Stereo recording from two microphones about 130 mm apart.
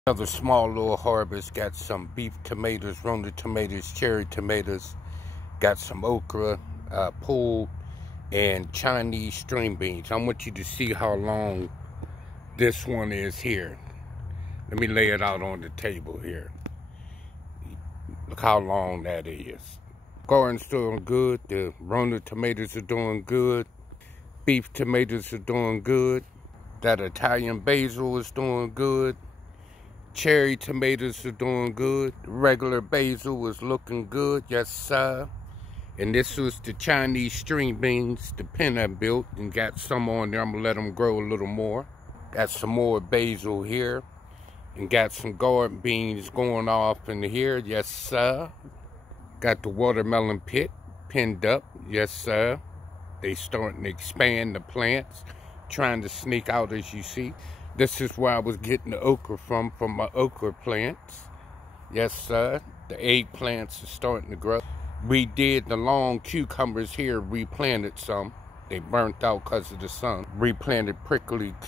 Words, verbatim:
Another small little harvest. Got some beef tomatoes, Rona tomatoes, cherry tomatoes. Got some okra, uh, pulled, and Chinese string beans. I want you to see how long this one is here. Let me lay it out on the table here. Look how long that is. Garden's doing good. The Rona tomatoes are doing good. Beef tomatoes are doing good. That Italian basil is doing good. Cherry tomatoes are doing good. Regular basil is looking good, yes sir. And this was the Chinese string beans, the pen I built, and got some on there. I'm gonna let them grow a little more. Got some more basil here, and got some garden beans going off in here, yes sir. Got the watermelon pit pinned up, yes sir. They starting to expand the plants, trying to sneak out as you see. This is where I was getting the okra from, from my okra plants. Yes, sir. The eggplants are starting to grow. We did the long cucumbers here, replanted some. They burnt out because of the sun. Replanted prickly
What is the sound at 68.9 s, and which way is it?
Speech, 10° left (ahead or behind).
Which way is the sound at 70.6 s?
20° left (ahead or behind).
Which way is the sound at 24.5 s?
10° left (ahead or behind).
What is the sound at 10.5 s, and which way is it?
Speech, 10° right (ahead or behind).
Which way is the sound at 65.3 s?
55° right (ahead or behind).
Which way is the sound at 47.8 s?
5° left (ahead or behind).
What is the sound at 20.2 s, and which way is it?
Speech, 15° left (ahead or behind).